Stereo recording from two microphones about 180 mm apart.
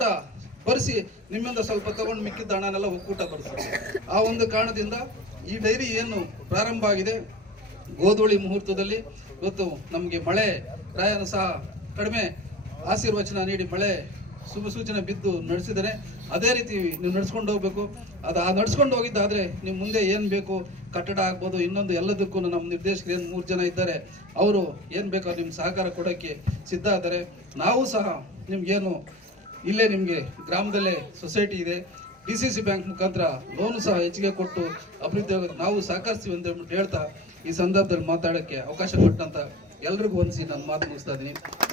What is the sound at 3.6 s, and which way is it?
Speech, 60° right (ahead or behind).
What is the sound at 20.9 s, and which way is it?
A man's voice, 40° right (ahead or behind).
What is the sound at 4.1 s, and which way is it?
A man's voice, 45° right (ahead or behind).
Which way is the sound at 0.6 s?
40° right (ahead or behind).